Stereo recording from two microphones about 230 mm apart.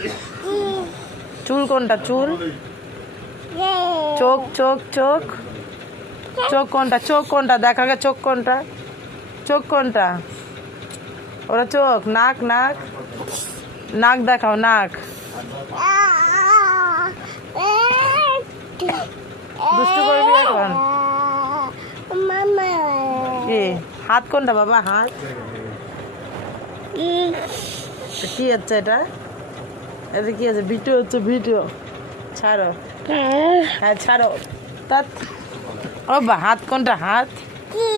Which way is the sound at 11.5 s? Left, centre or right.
Centre.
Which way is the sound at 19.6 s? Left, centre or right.
Right.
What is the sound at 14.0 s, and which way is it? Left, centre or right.
Speech, centre.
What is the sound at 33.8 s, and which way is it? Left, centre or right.
Speech, left.